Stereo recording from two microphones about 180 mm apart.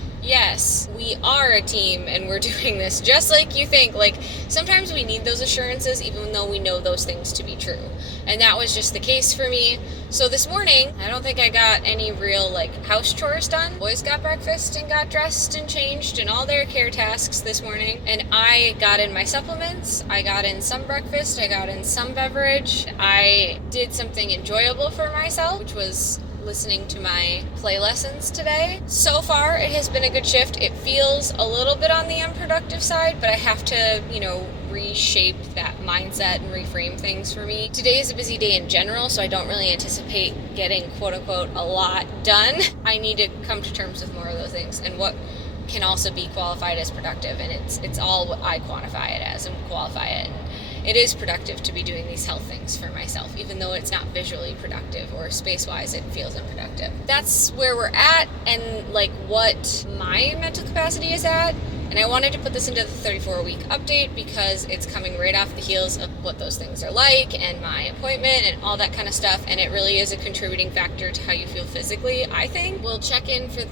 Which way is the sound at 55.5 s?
20° right (ahead or behind).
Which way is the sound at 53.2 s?
20° right (ahead or behind).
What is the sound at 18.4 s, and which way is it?
A woman's voice, 20° right (ahead or behind).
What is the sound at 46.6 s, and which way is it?
A woman's voice, 20° right (ahead or behind).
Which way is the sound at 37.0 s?
20° right (ahead or behind).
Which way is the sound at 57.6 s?
20° right (ahead or behind).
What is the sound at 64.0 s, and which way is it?
Speech, 20° right (ahead or behind).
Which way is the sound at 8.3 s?
20° right (ahead or behind).